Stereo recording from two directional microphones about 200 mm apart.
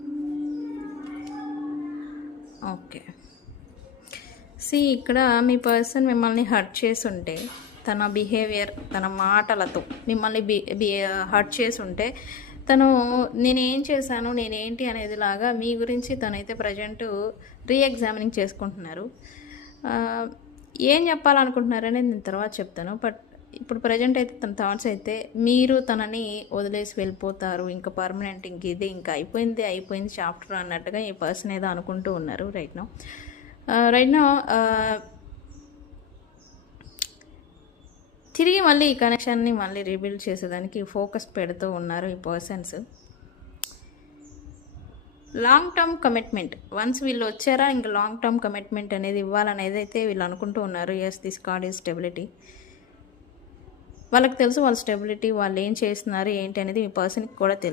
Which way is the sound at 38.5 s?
40° left (ahead or behind).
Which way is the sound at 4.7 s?
50° left (ahead or behind).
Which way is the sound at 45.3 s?
40° left (ahead or behind).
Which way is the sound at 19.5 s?
45° left (ahead or behind).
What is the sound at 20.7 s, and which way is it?
A woman's voice, 45° left (ahead or behind).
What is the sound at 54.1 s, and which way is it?
A woman's voice, 40° left (ahead or behind).